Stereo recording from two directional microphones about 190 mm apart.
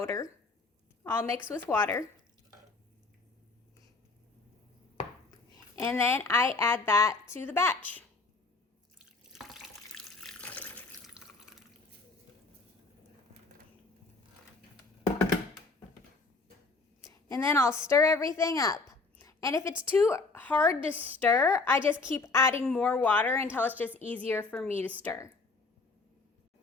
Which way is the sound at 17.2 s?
15° left (ahead or behind).